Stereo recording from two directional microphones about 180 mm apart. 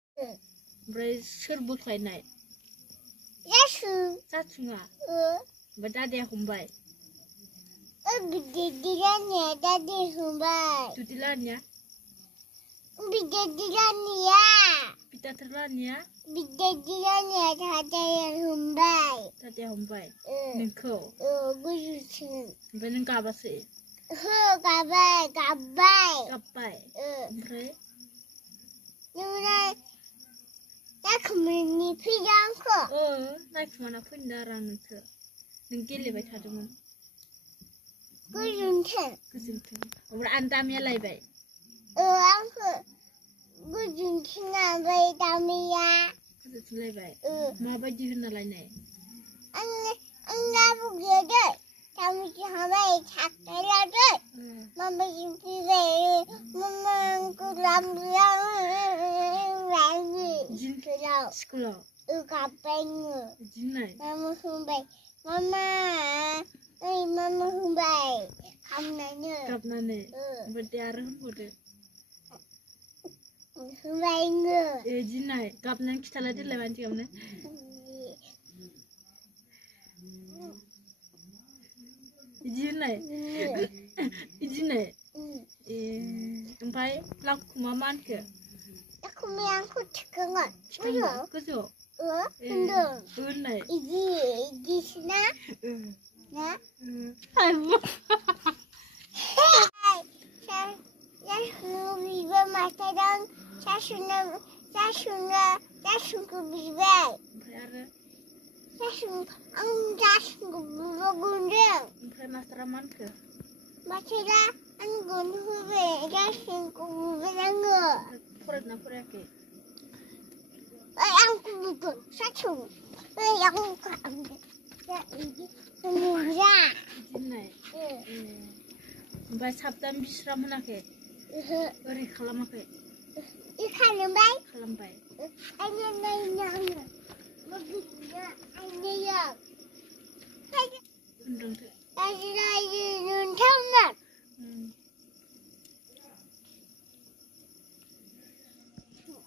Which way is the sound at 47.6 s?
55° right (ahead or behind).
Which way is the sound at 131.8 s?
65° right (ahead or behind).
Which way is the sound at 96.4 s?
25° right (ahead or behind).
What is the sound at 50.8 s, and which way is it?
A child's voice, 25° right (ahead or behind).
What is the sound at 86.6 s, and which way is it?
Speech, 60° right (ahead or behind).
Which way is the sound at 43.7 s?
25° right (ahead or behind).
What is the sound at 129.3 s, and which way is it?
Speech, 60° right (ahead or behind).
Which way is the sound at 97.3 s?
40° right (ahead or behind).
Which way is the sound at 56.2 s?
30° right (ahead or behind).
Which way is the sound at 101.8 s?
10° right (ahead or behind).